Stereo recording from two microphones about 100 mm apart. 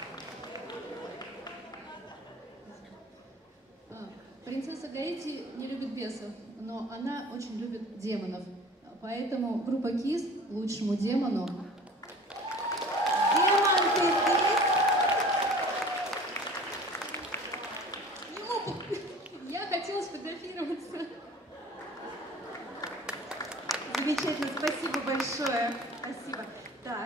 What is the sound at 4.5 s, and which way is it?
A woman's voice, 30° right (ahead or behind).